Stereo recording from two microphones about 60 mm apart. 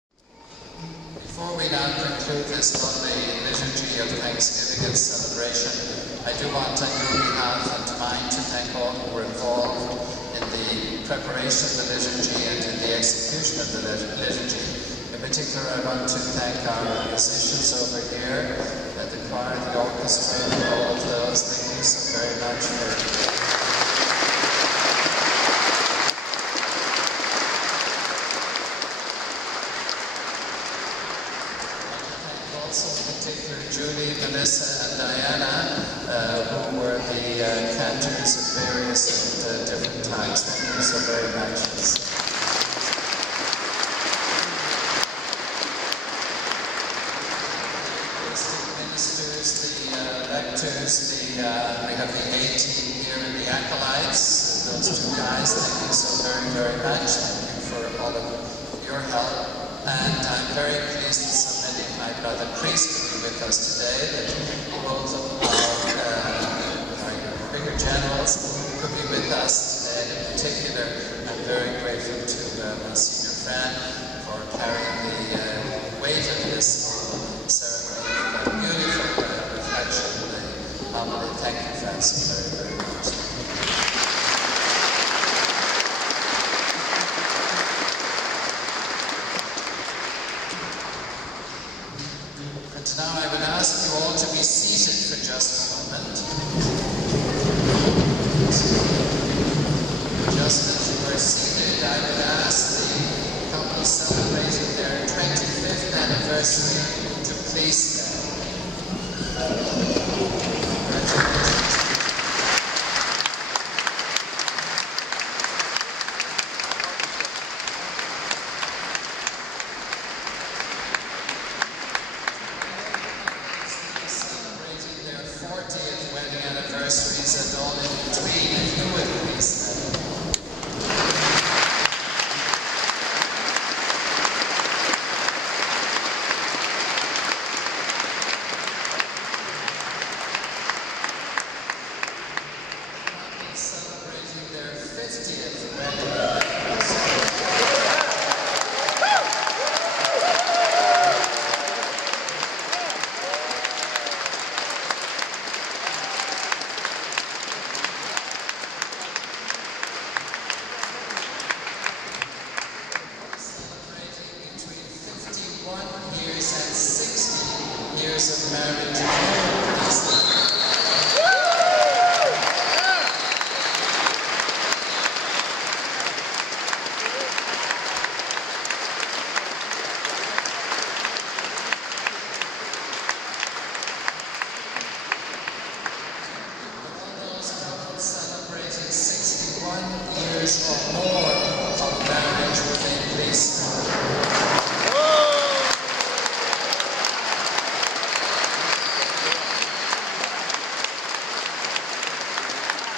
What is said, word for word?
Before we now conclude this Monday liturgy of Thanksgiving and celebration, I do want on your behalf and mine to thank all who were involved in the preparation of the liturgy and in the execution of the liturgy. In particular, I want to thank our musicians over here, uh, the choir, the orchestra, all of those. Thank you so very much for Julie, Melissa and Diana, uh, who were the uh, cantors at various and uh, different times. Thank you so very much. The ministers, the uh, lectors, the, uh, we have the A team here and the acolytes, those two guys. Thank you so very, very much. Thank you for all of your help. And I'm very pleased that so many of my brother priests with us today, that both of our, uh, our bigger generals could be with us today. In particular, I'm very grateful to uh, Monsignor Fran for carrying the uh, weight of this ceremony, a beautiful uh, reflection of the homily. Thank you, Francis, very, very much. Now I would ask you all to be seated for just a moment. Just as you are seated, I would ask the couple celebrating their twenty-fifth anniversary to please stand. And all in between, if you would please stand. Celebrating their fiftieth wedding anniversary. Of marriage. All those couples celebrating sixty-one years or more of marriage within this.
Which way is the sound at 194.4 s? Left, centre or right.
Centre.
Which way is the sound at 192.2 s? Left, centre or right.
Centre.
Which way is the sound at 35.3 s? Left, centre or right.
Right.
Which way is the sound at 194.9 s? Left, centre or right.
Centre.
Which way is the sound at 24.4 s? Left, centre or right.
Centre.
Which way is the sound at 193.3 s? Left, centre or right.
Centre.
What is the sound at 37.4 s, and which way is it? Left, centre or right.
Chant, right.